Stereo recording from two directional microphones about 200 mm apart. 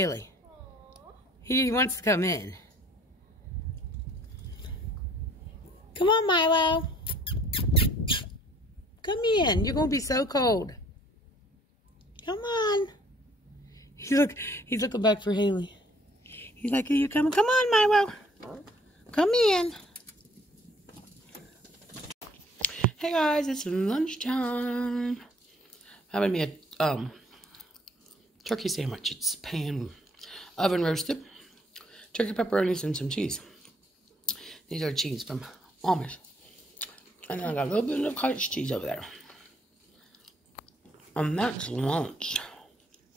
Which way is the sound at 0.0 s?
15° left (ahead or behind).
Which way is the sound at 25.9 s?
5° left (ahead or behind).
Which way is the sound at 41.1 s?
5° left (ahead or behind).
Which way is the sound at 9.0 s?
25° left (ahead or behind).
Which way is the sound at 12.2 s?
25° left (ahead or behind).